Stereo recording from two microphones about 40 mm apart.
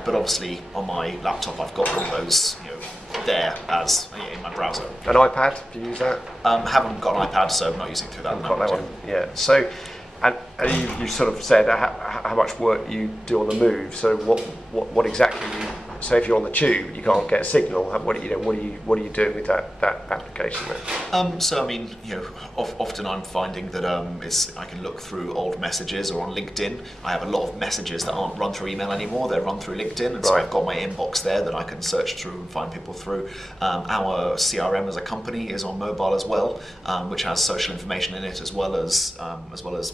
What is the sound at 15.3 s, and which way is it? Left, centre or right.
Speech, centre.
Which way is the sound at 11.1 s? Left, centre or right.
Centre.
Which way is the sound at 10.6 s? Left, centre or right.
Left.